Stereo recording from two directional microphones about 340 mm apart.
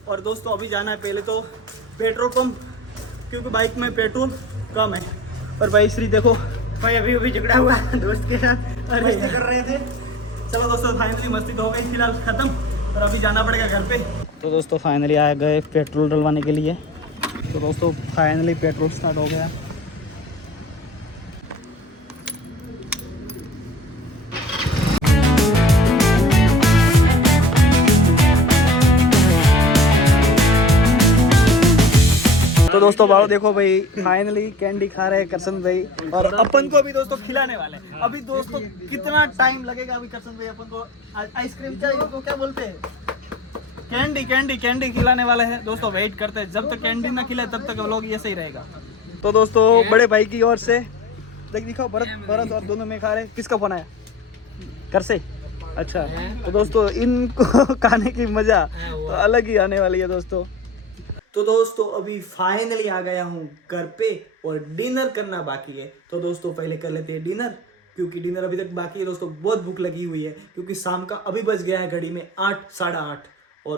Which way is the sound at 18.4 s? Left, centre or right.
Left.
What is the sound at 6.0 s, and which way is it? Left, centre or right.
Speech, left.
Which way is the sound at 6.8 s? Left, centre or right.
Centre.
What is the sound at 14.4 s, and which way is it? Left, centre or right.
A woman's voice, left.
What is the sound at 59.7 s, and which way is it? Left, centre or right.
Speech, left.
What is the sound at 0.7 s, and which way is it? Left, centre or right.
Speech, centre.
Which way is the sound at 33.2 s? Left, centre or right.
Left.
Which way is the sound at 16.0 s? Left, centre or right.
Centre.